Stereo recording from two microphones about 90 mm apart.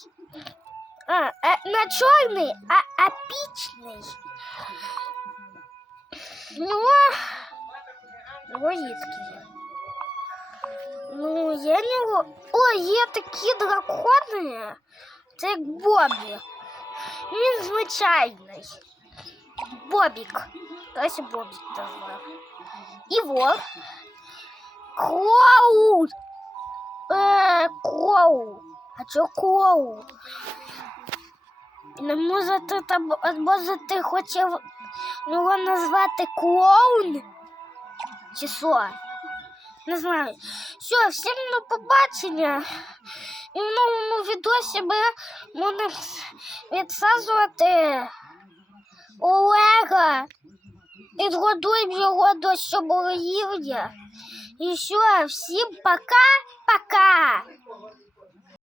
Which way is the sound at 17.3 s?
5° left (ahead or behind).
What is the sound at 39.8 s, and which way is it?
A woman's voice, centre (ahead or behind).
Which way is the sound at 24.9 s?
Centre (ahead or behind).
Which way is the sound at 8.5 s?
Centre (ahead or behind).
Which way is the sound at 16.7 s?
Centre (ahead or behind).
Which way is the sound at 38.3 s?
Centre (ahead or behind).